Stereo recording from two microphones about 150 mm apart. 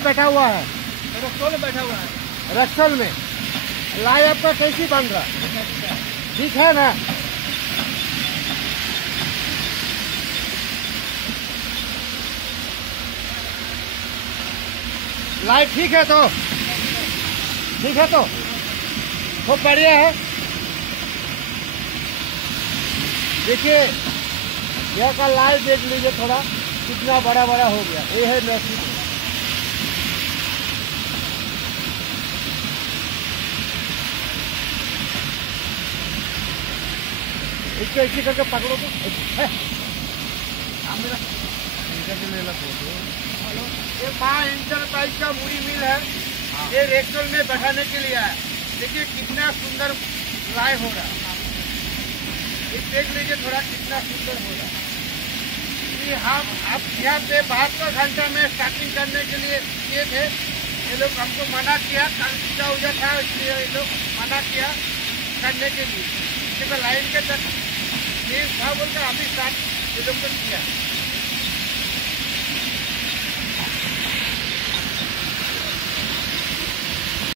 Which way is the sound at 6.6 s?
30° left (ahead or behind).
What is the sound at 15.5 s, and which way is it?
Speech, 55° left (ahead or behind).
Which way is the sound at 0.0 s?
25° left (ahead or behind).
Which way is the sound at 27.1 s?
35° left (ahead or behind).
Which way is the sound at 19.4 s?
55° left (ahead or behind).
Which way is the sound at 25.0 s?
30° left (ahead or behind).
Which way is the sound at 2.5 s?
30° left (ahead or behind).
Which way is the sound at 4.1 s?
25° left (ahead or behind).